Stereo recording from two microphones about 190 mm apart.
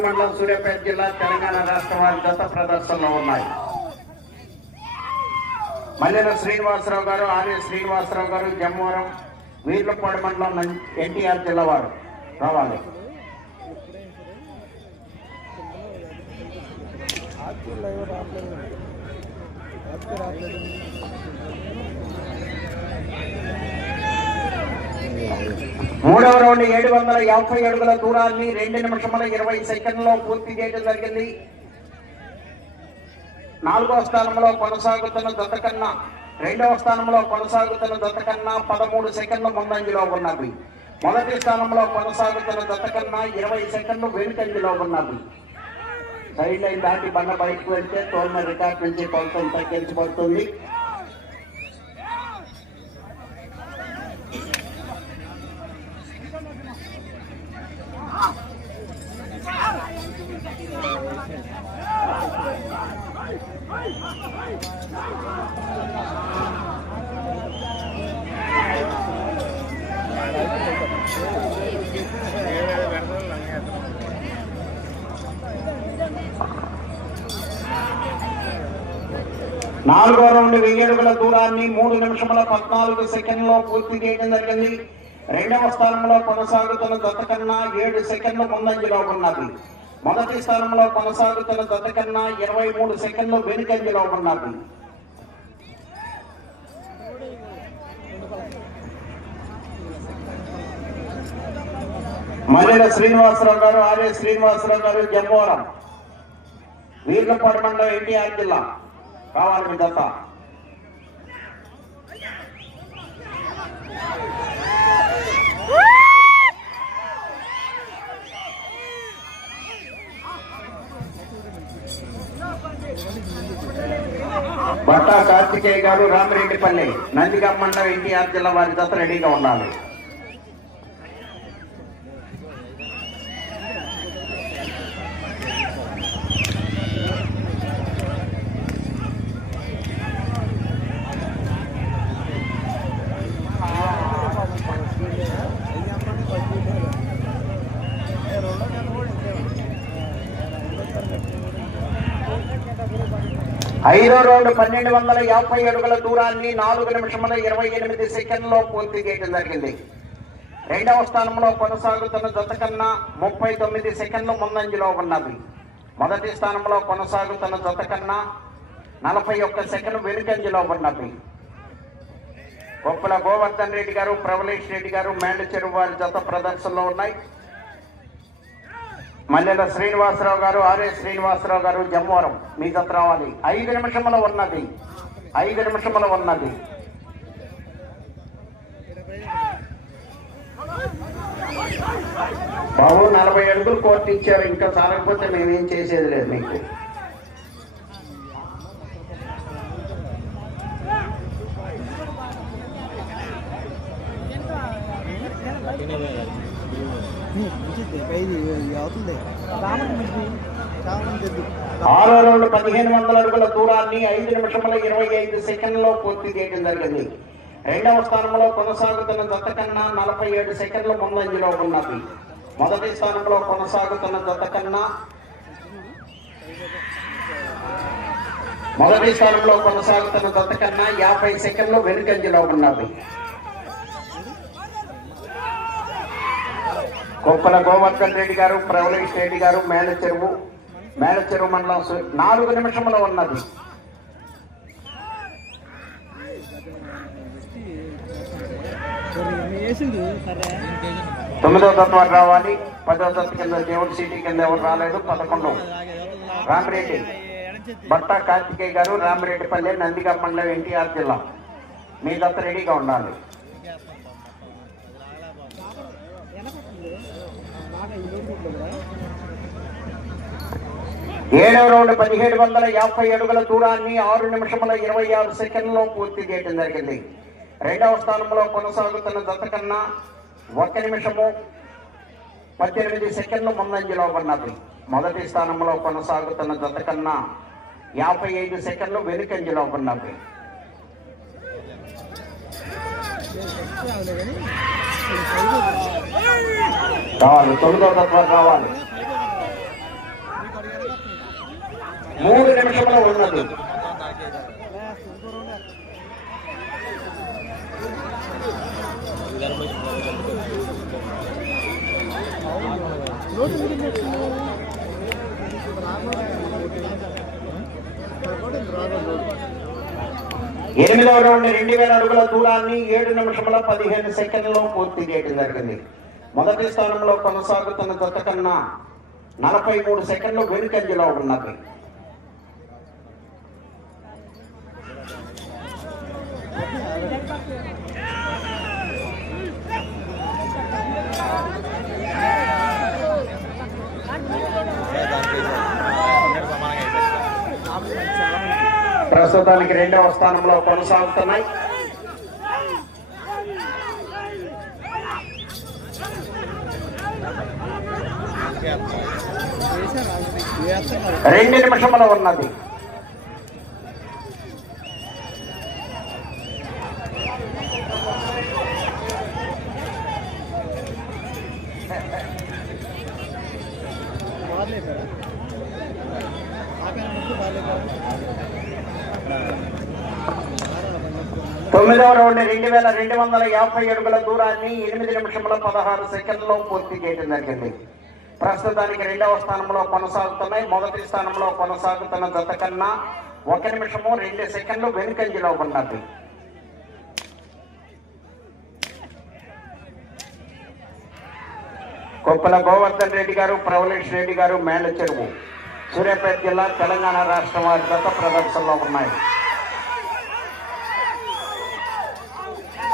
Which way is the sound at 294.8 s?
Centre (ahead or behind).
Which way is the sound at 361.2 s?
10° right (ahead or behind).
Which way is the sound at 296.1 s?
60° right (ahead or behind).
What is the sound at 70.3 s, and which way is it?
Hubbub, 5° left (ahead or behind).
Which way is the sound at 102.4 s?
35° left (ahead or behind).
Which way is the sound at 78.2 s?
10° left (ahead or behind).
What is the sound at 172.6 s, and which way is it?
A man's voice, 5° right (ahead or behind).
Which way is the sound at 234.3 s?
10° right (ahead or behind).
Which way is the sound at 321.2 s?
35° left (ahead or behind).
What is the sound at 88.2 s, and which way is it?
A man's voice, 35° left (ahead or behind).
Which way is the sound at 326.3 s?
35° left (ahead or behind).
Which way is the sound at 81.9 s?
35° left (ahead or behind).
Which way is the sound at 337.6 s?
Centre (ahead or behind).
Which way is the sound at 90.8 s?
35° left (ahead or behind).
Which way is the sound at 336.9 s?
15° left (ahead or behind).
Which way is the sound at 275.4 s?
15° right (ahead or behind).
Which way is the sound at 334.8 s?
Centre (ahead or behind).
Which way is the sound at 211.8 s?
35° left (ahead or behind).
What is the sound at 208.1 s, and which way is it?
Speech, 20° left (ahead or behind).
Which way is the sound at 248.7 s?
Centre (ahead or behind).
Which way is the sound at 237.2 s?
30° left (ahead or behind).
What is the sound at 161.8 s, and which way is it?
A man's voice, 15° right (ahead or behind).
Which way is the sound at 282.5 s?
15° right (ahead or behind).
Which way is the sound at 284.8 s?
15° right (ahead or behind).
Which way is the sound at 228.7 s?
45° left (ahead or behind).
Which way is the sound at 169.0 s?
10° right (ahead or behind).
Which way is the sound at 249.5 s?
50° right (ahead or behind).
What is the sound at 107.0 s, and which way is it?
A man's voice, 35° left (ahead or behind).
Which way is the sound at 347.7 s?
10° right (ahead or behind).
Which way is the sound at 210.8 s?
20° left (ahead or behind).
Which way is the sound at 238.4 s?
15° left (ahead or behind).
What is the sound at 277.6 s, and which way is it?
A man's voice, 15° right (ahead or behind).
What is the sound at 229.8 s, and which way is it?
A man's voice, 50° left (ahead or behind).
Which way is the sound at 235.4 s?
5° left (ahead or behind).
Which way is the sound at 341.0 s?
Centre (ahead or behind).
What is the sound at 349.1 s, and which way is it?
A man's voice, 55° left (ahead or behind).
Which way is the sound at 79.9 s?
35° left (ahead or behind).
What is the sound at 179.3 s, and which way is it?
A man's voice, 5° left (ahead or behind).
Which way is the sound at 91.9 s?
35° left (ahead or behind).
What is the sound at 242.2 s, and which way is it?
A man's voice, 20° left (ahead or behind).